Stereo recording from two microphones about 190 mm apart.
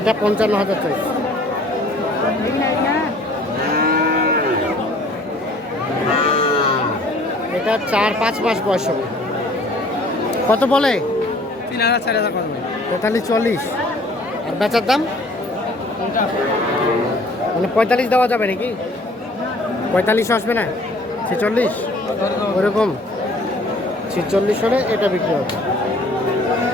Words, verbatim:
এটা পঞ্চান্ন হাজার চাই। এটা চার পাঁচ মাস বয়স হবে। কত বলে? তিন হাজার চার হাজার কত বলে? তেতাল্লিশ চল্লিশ। আর বেচার দাম মানে পঁয়তাল্লিশ দেওয়া যাবে নাকি? পঁয়তাল্লিশ আসবে না? ছেচল্লিশ ওরকম ছেচল্লিশ হলে এটা বিক্রি হবে।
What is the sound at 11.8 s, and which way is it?
Speech, 60° left (ahead or behind).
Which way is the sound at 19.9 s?
10° left (ahead or behind).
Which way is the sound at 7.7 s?
5° right (ahead or behind).